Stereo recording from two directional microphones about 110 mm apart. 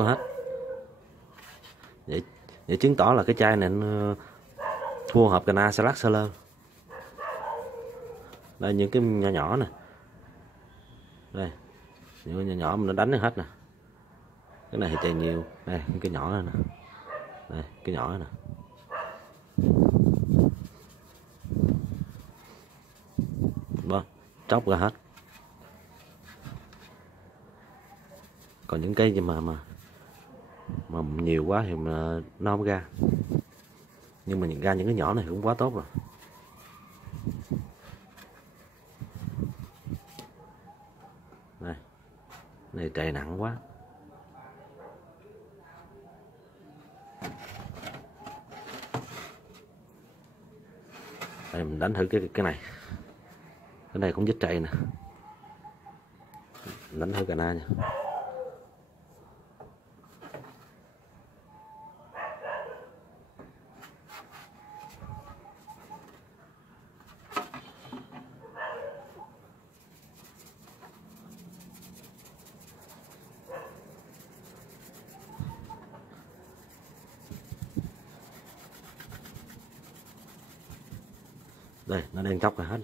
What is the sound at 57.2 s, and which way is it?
Speech, 35° left (ahead or behind).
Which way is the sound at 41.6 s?
20° left (ahead or behind).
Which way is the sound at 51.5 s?
15° left (ahead or behind).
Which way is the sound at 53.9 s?
10° right (ahead or behind).